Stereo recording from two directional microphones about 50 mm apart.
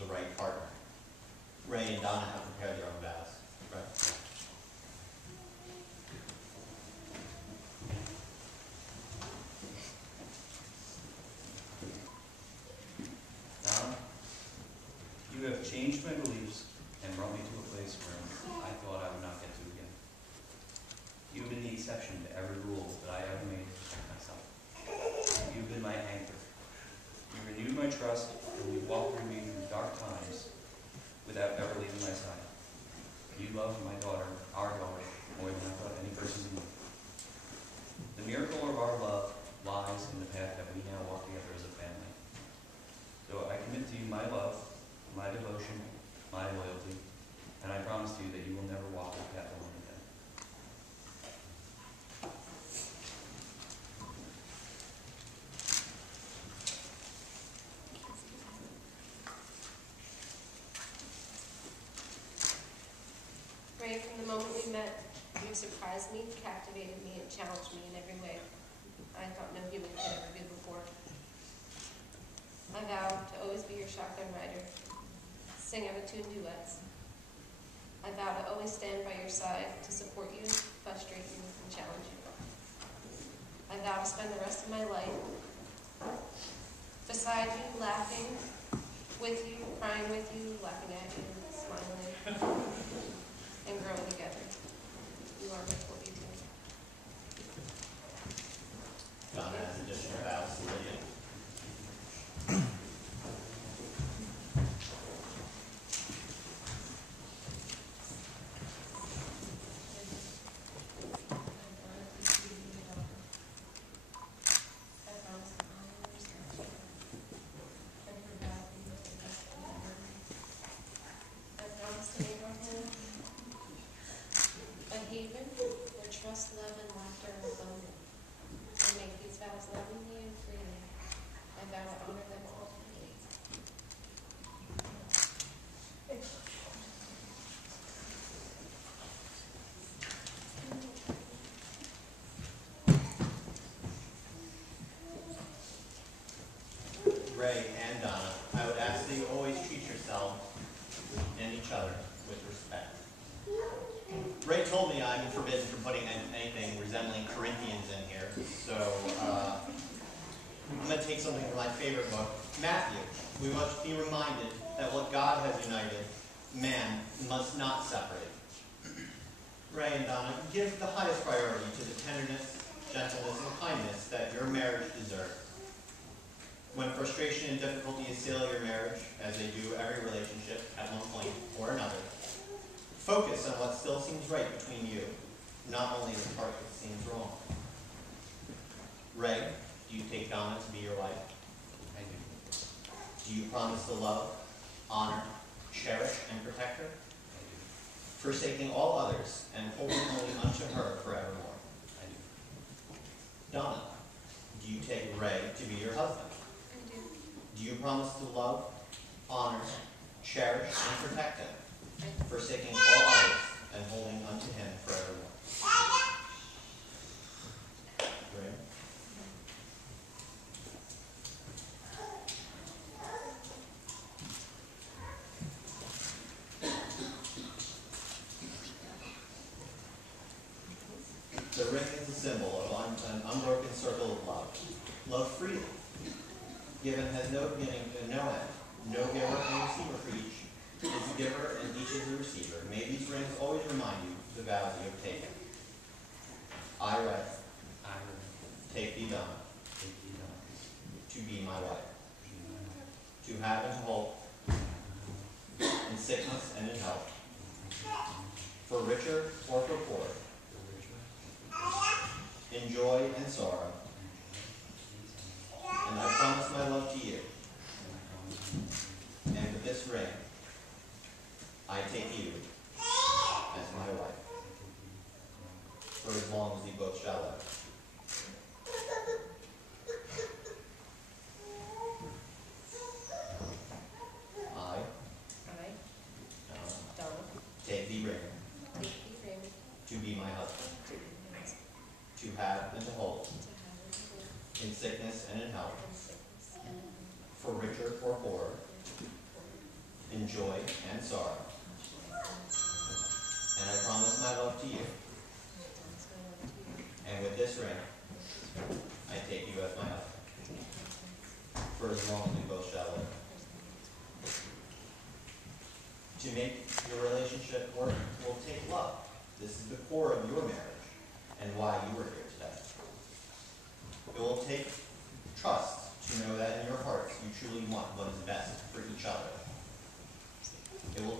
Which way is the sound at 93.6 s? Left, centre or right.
Centre.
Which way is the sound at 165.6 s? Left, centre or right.
Centre.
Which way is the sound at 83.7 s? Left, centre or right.
Centre.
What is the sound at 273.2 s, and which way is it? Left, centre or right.
Chuckle, centre.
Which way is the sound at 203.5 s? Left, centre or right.
Centre.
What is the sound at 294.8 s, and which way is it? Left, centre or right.
Speech, centre.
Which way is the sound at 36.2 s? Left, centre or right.
Left.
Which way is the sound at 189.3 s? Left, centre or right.
Centre.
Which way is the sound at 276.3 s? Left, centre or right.
Centre.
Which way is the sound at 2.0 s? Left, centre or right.
Centre.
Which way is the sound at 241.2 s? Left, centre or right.
Centre.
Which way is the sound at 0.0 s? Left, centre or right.
Centre.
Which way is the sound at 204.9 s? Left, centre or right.
Centre.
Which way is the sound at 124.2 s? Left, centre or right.
Left.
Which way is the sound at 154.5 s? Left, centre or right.
Centre.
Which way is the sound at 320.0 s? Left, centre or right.
Centre.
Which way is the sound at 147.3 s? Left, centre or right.
Centre.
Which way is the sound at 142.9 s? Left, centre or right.
Right.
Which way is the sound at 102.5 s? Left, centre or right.
Left.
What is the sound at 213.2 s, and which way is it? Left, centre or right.
Children playing, centre.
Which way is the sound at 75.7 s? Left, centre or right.
Centre.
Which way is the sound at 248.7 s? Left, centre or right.
Centre.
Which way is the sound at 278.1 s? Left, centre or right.
Left.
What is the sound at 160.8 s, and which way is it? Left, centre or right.
A man's voice, centre.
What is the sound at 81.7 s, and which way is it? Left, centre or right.
Speech, centre.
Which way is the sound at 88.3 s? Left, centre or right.
Left.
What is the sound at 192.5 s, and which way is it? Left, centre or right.
Clip-clop, right.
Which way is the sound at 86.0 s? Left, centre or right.
Left.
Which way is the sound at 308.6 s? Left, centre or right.
Centre.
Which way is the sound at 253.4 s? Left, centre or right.
Centre.